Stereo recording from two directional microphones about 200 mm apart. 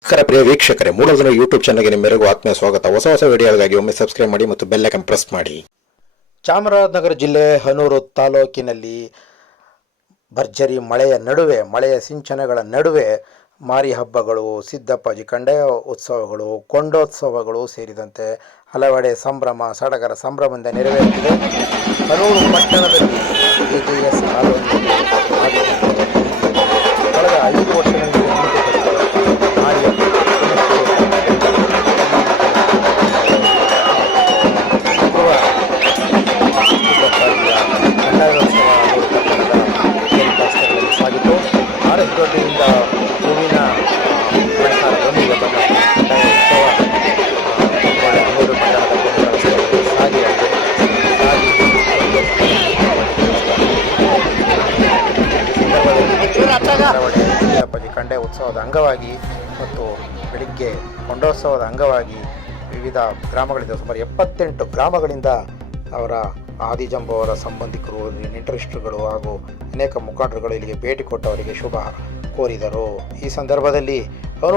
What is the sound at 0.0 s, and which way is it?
Speech, 45° left (ahead or behind).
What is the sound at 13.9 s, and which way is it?
Speech, 25° left (ahead or behind).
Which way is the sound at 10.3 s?
30° left (ahead or behind).